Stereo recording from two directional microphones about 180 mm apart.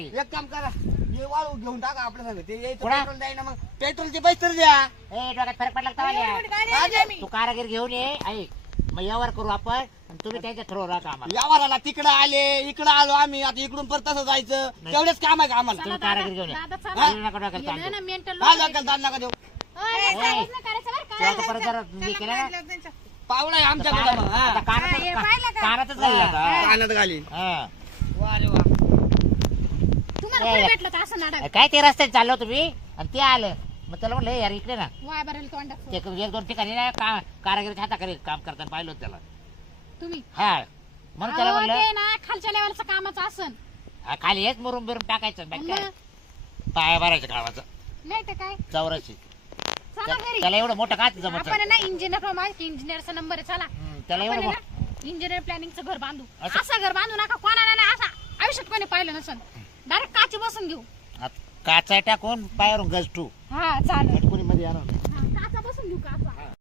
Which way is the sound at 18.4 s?
25° right (ahead or behind).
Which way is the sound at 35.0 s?
20° right (ahead or behind).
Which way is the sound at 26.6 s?
65° right (ahead or behind).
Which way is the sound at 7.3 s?
5° left (ahead or behind).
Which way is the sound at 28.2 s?
30° right (ahead or behind).